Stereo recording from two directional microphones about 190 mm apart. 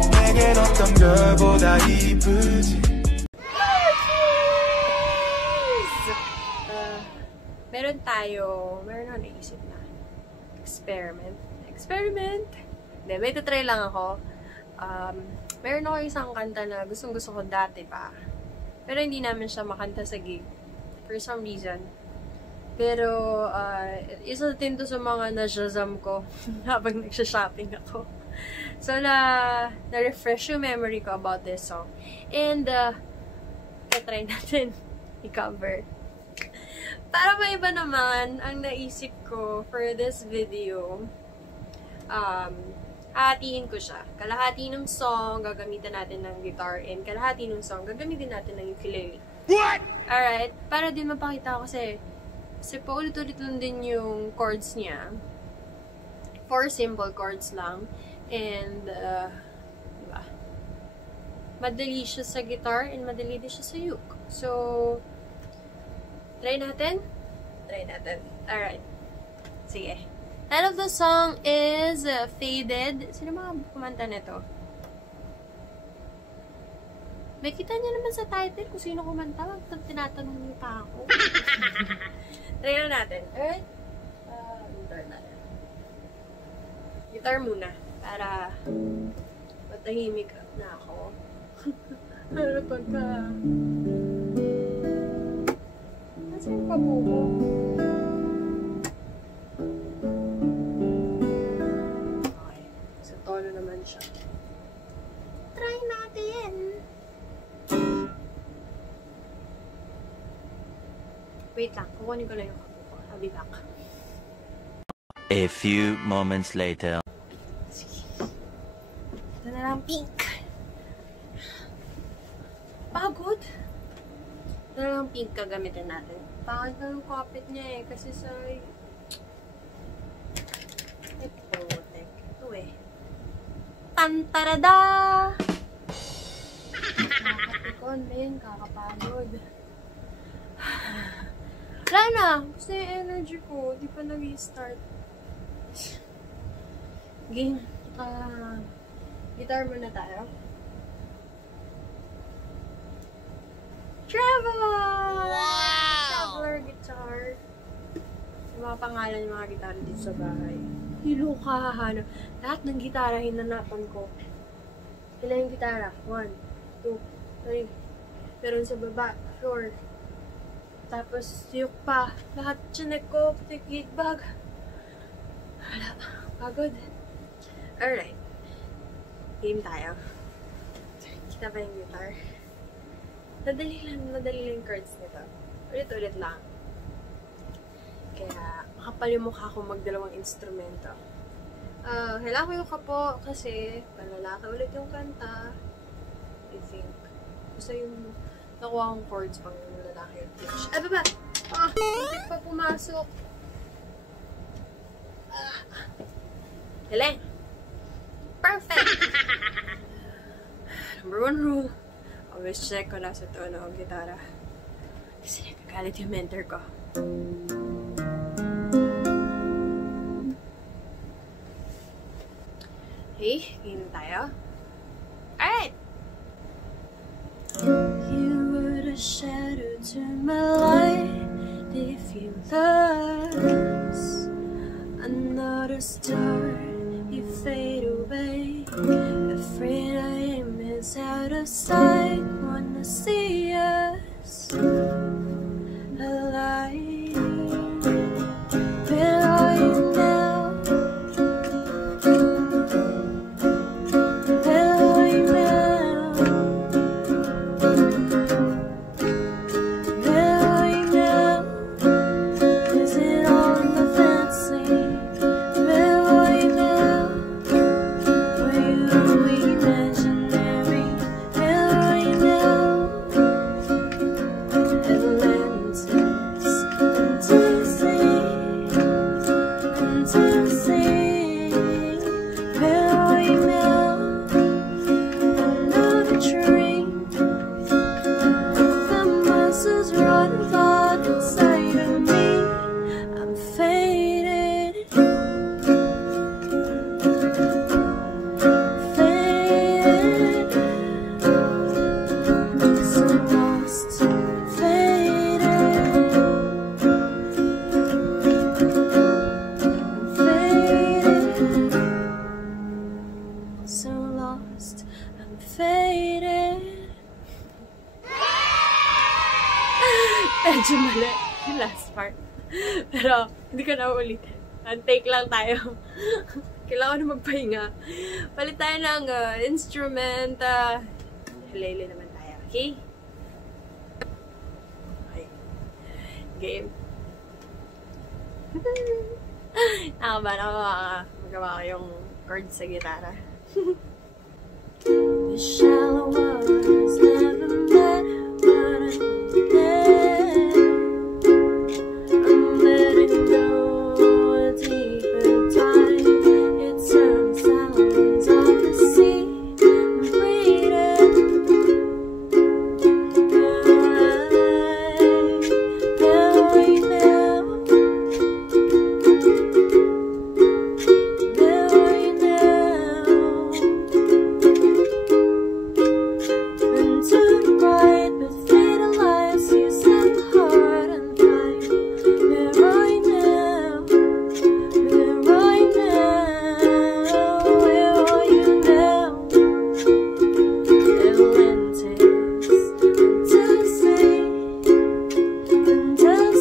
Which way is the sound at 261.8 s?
10° right (ahead or behind).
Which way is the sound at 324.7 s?
5° left (ahead or behind).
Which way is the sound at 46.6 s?
Centre (ahead or behind).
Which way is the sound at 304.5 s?
Centre (ahead or behind).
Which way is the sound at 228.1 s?
Centre (ahead or behind).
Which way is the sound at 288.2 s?
10° right (ahead or behind).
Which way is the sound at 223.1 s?
5° left (ahead or behind).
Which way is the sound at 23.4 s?
5° left (ahead or behind).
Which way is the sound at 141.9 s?
5° left (ahead or behind).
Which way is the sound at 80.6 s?
Centre (ahead or behind).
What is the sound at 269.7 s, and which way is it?
Music, centre (ahead or behind).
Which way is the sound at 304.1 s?
20° right (ahead or behind).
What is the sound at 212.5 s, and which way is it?
Speech, centre (ahead or behind).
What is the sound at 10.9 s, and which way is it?
Speech, 5° left (ahead or behind).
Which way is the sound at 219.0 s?
20° right (ahead or behind).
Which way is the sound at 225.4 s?
Centre (ahead or behind).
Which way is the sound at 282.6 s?
5° left (ahead or behind).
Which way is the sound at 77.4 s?
Centre (ahead or behind).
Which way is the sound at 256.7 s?
10° right (ahead or behind).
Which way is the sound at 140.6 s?
5° left (ahead or behind).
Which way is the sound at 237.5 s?
5° left (ahead or behind).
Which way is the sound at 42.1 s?
5° left (ahead or behind).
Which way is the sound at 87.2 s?
5° left (ahead or behind).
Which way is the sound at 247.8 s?
10° right (ahead or behind).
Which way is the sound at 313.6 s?
Centre (ahead or behind).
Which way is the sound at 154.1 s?
5° left (ahead or behind).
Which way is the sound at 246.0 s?
5° left (ahead or behind).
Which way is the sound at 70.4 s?
Centre (ahead or behind).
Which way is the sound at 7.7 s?
Centre (ahead or behind).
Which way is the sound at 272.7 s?
15° right (ahead or behind).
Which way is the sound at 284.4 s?
10° right (ahead or behind).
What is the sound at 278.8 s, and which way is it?
Music, 10° right (ahead or behind).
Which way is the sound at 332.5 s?
5° left (ahead or behind).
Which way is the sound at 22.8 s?
5° left (ahead or behind).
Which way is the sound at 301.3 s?
15° right (ahead or behind).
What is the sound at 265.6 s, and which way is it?
Music, centre (ahead or behind).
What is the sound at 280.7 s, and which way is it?
Music, centre (ahead or behind).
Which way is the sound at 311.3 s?
20° right (ahead or behind).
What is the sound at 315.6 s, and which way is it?
Female singing, centre (ahead or behind).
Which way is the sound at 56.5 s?
5° left (ahead or behind).